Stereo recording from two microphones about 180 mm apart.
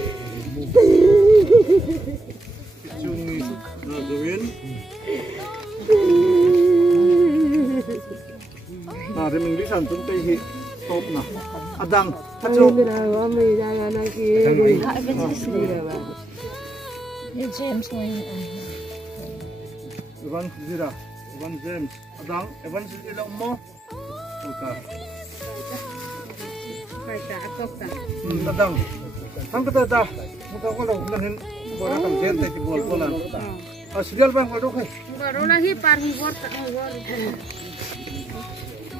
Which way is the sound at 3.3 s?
Centre (ahead or behind).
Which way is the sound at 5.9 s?
Centre (ahead or behind).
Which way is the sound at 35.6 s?
55° left (ahead or behind).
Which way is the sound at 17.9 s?
Centre (ahead or behind).